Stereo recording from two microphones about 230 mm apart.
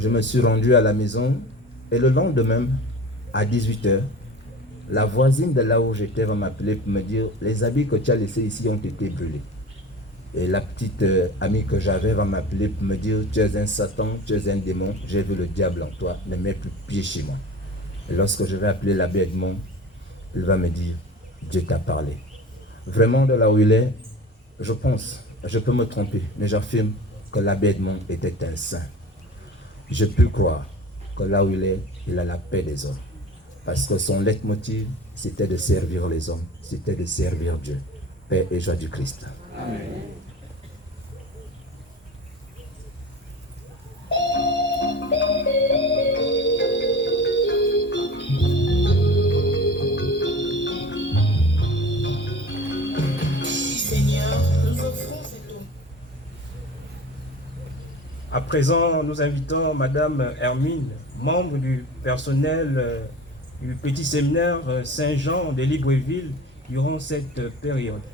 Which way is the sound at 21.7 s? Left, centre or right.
Left.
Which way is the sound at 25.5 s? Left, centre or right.
Left.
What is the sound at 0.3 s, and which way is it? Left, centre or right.
Speech, left.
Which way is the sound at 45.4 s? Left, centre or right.
Left.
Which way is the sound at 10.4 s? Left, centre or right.
Left.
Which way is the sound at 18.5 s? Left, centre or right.
Left.